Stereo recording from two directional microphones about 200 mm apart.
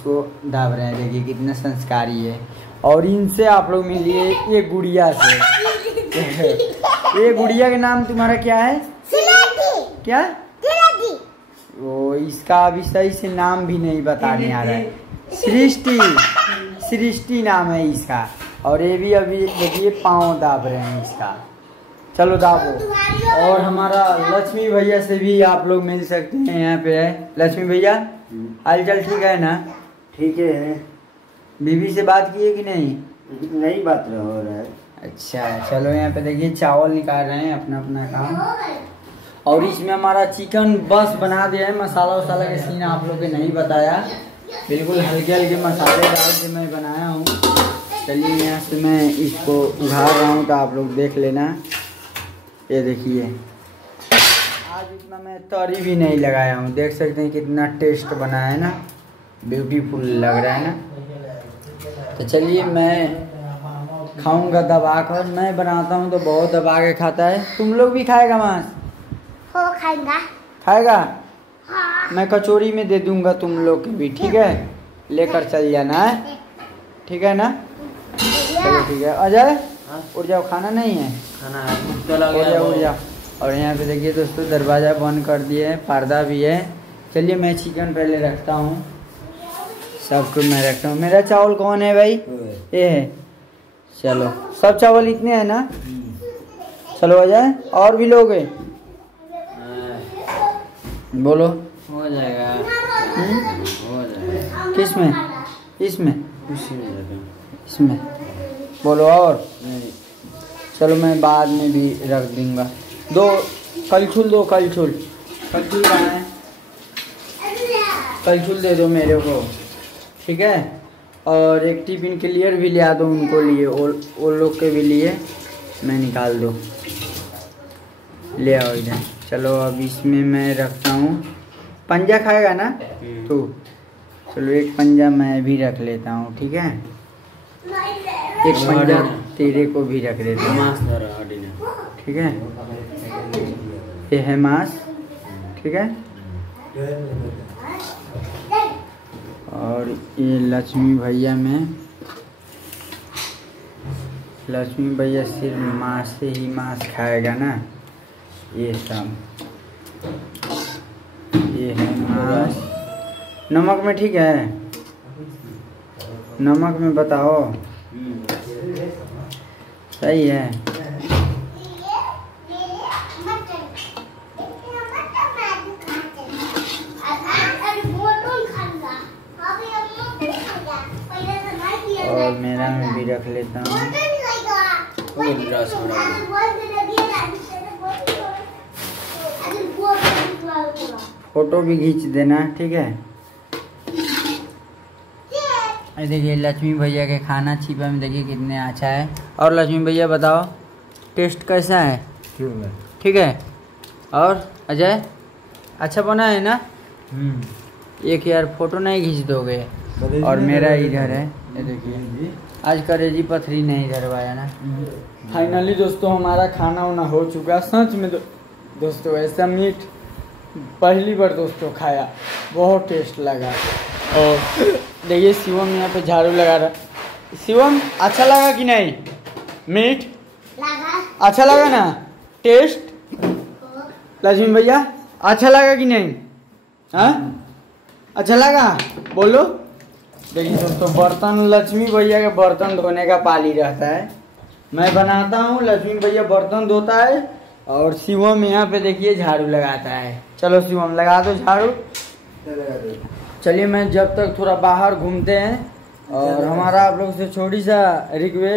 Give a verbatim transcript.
को दाब रहे हैं, देखिए कितना संस्कारी है। और इनसे आप लोग मिलिए ये गुड़िया से। ये गुड़िया के नाम तुम्हारा क्या है? क्या? वो इसका अभी सही से नाम भी नहीं बताने आ रहा है। सृष्टि, सृष्टि नाम है इसका। और ये भी अभी देखिए पाँव दाब रहे हैं इसका। चलो दाबो। और हमारा लक्ष्मी भैया से भी आप लोग मिल सकते हैं, यहाँ पे है लक्ष्मी भैया। हालचाल ठीक है ना? ठीक है। बीबी से बात किए कि नहीं? नहीं बात हो रहा है। अच्छा चलो, यहाँ पे देखिए चावल निकाल रहे हैं अपना अपना काम। और इसमें हमारा चिकन बस बना दिया है। मसाला वसाला के सीन आप लोग के नहीं बताया, बिल्कुल हल्के हल्के मसाले डाल के मैं बनाया हूँ। चलिए यहाँ से मैं इसको उघार रहा हूँ तो आप लोग देख लेना। ये देखिए आज इतना मैं तरी भी नहीं लगाया हूँ, देख सकते हैं कितना टेस्ट बना है ना, ब्यूटीफुल लग रहा है ना। तो चलिए मैं खाऊंगा दबा कर। मैं बनाता हूँ तो बहुत दबा के खाता है। तुम लोग भी खाएगा मांस? हो खाएगा। खाएगा? हाँ। मैं कचौरी में दे दूंगा तुम लोग के भी, ठीक है? लेकर चल जाना है, ठीक है ना? चलो ठीक है। अजय उठ जाओ, खाना नहीं है? खाना है, भूख तो लग गया। उठ जाओ। और यहाँ पे देखिए दोस्तों दरवाज़ा बंद कर दिए है, पर्दा भी है। चलिए मैं चिकन पहले रखता हूँ, सब कुछ मैं रखता हूँ। मेरा चावल कौन है भाई? ये है। चलो सब चावल इतने हैं ना? चलो आ जाए। और भी लोग हैं? बोलो। हो जाएगा। हो जाएगा। किस में? इसमें? इसमें बोलो। और चलो मैं बाद में भी रख दूंगा। दो कलछुल दो, कलछुल। कलछुल कहाँ है? कलछुल दे दो मेरे को, ठीक है? और एक टिफिन क्लियर भी ले दो उनको लिए, वो लोग के भी लिए मैं निकाल दो, ले आओ इधर। चलो अब इसमें मैं रखता हूँ। पंजा खाएगा ना तो? चलो एक पंजा मैं भी रख लेता हूँ, ठीक है? एक पंजा तेरे को भी रख देता हूँ, ठीक है? ये है मांस, ठीक है? और ये लक्ष्मी भैया में, लक्ष्मी भैया सिर्फ मांस से ही मांस खाएगा ना। ये सब ये है मांस। नमक में ठीक है? नमक में बताओ, सही है? और मेरा में भी रख लेता हूँ। फोटो भी खींच देना, ठीक है? देखिए लक्ष्मी भैया के खाना छिपा में देखिए कितने अच्छा है। और लक्ष्मी भैया बताओ टेस्ट कैसा है? ठीक है। और अजय अच्छा बना है ना? एक यार फोटो नहीं खींच दोगे? और मेरा इधर है, ये देखिए आज करेजी पथरी नहीं धरवाया ना। फाइनली दोस्तों हमारा खाना वाना हो चुका। सच में दो, दोस्तों ऐसा मीट पहली बार दोस्तों खाया, बहुत टेस्ट लगा। और देखिए शिवम यहाँ पे झाड़ू लगा रहा। शिवम अच्छा लगा कि नहीं? मीट लगा? अच्छा लगा ना टेस्ट? लक्ष्मी भैया अच्छा लगा कि नहीं? हाँ अच्छा लगा, बोलो। देखिए दोस्तों बर्तन लक्ष्मी भैया के बर्तन धोने का पाली रहता है। मैं बनाता हूँ, लक्ष्मी भैया बर्तन धोता है और शिवम यहाँ पे देखिए झाड़ू लगाता है। चलो शिवम लगा दो झाड़ू। चलिए मैं जब तक थोड़ा बाहर घूमते हैं। और हमारा आप लोग से छोटी सा रिक्वेस्ट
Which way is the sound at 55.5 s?
5° right (ahead or behind).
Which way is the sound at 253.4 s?
20° left (ahead or behind).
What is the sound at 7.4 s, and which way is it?
Speech, 5° right (ahead or behind).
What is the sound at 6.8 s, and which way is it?
Laughter, 15° left (ahead or behind).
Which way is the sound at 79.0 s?
10° right (ahead or behind).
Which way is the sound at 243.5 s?
5° right (ahead or behind).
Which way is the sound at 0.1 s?
5° right (ahead or behind).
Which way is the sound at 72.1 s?
5° right (ahead or behind).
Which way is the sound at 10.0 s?
5° right (ahead or behind).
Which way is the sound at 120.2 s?
30° left (ahead or behind).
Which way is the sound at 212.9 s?
10° right (ahead or behind).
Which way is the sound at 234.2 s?
15° right (ahead or behind).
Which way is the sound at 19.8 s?
10° right (ahead or behind).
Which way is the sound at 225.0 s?
Centre (ahead or behind).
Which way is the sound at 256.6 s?
15° left (ahead or behind).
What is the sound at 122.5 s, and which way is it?
A man's voice, 35° left (ahead or behind).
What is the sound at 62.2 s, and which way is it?
Speech, 25° right (ahead or behind).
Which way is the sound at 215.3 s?
20° left (ahead or behind).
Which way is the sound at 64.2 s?
20° left (ahead or behind).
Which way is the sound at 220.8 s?
20° left (ahead or behind).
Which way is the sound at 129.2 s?
Centre (ahead or behind).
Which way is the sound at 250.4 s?
5° left (ahead or behind).